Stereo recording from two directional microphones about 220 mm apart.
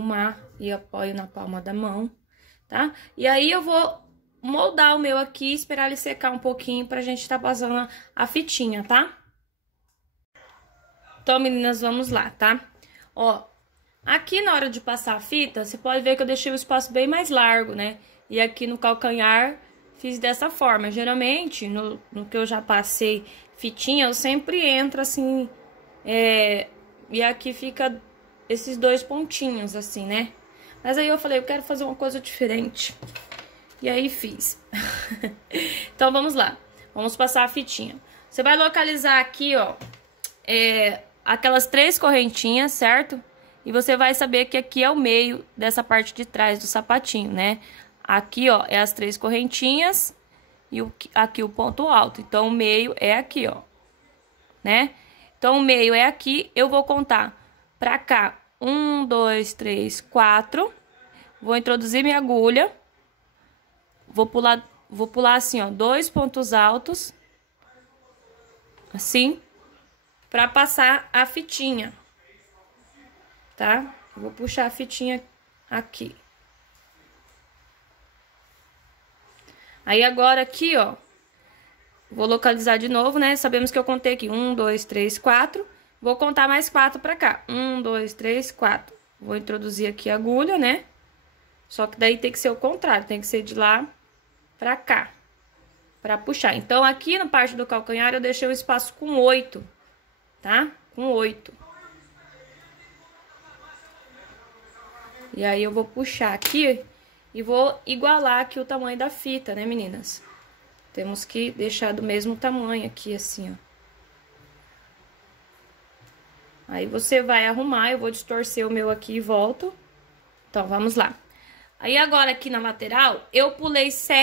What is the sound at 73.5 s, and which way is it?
Speech, 35° right (ahead or behind).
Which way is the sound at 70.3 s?
35° right (ahead or behind).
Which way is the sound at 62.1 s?
45° right (ahead or behind).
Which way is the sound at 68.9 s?
40° right (ahead or behind).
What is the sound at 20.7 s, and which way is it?
Speech, 40° right (ahead or behind).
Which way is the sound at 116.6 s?
40° right (ahead or behind).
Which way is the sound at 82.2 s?
40° right (ahead or behind).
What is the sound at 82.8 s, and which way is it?
Speech, 40° right (ahead or behind).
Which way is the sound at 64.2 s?
45° right (ahead or behind).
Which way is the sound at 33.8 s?
45° right (ahead or behind).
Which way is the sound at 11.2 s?
30° right (ahead or behind).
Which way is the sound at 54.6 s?
45° right (ahead or behind).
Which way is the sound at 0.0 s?
35° right (ahead or behind).